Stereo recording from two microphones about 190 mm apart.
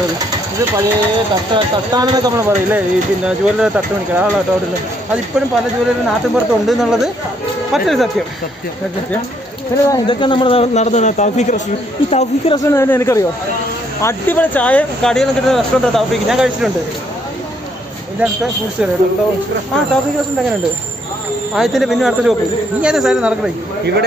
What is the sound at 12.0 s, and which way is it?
Speech, 30° left (ahead or behind).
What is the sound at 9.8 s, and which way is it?
A man's voice, 20° left (ahead or behind).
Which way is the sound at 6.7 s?
Centre (ahead or behind).